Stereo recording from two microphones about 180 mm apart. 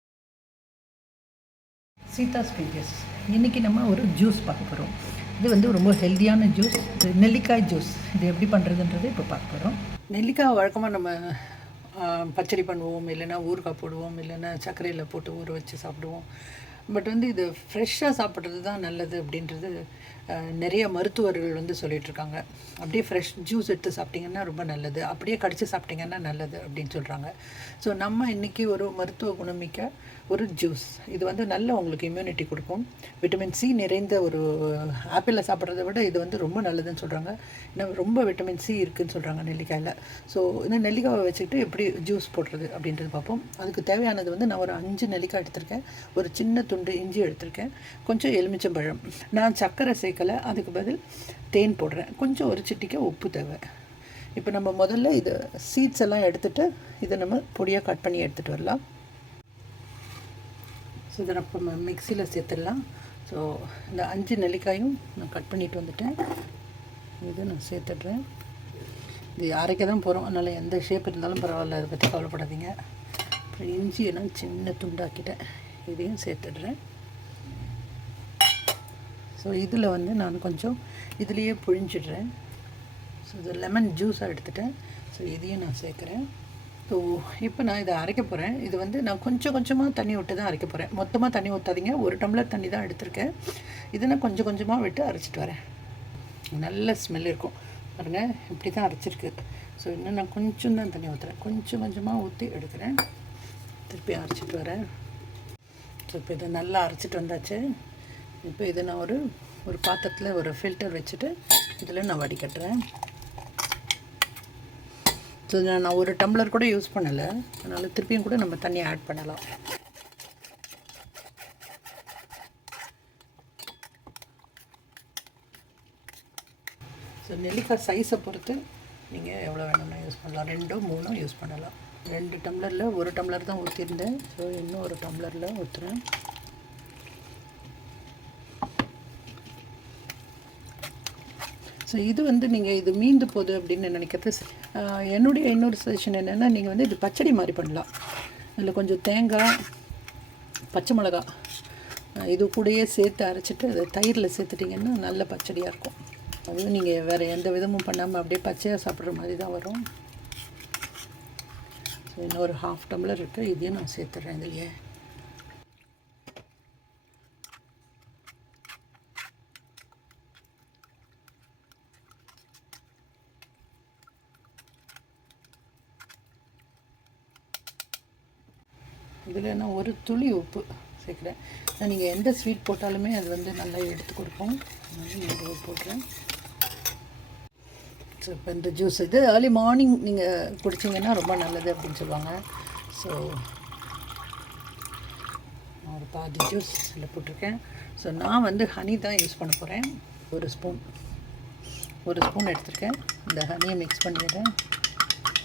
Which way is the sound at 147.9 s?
10° right (ahead or behind).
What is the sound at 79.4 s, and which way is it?
Speech, 20° right (ahead or behind).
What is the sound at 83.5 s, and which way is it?
Speech, 5° left (ahead or behind).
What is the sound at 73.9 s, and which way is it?
Speech, 15° right (ahead or behind).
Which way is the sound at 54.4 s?
10° left (ahead or behind).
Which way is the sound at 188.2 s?
15° right (ahead or behind).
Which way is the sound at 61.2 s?
10° right (ahead or behind).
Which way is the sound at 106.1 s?
15° right (ahead or behind).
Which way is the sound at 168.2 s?
10° right (ahead or behind).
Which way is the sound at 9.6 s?
5° right (ahead or behind).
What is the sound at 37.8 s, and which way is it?
Speech, 5° left (ahead or behind).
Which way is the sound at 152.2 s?
30° right (ahead or behind).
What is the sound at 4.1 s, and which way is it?
Speech, 10° right (ahead or behind).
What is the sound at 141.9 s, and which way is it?
Speech, 25° right (ahead or behind).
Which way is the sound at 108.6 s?
25° right (ahead or behind).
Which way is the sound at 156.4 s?
30° right (ahead or behind).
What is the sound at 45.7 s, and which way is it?
Speech, 20° left (ahead or behind).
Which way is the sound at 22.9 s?
Centre (ahead or behind).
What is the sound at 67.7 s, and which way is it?
Speech, 25° right (ahead or behind).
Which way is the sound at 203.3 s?
20° right (ahead or behind).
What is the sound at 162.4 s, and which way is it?
Speech, 30° right (ahead or behind).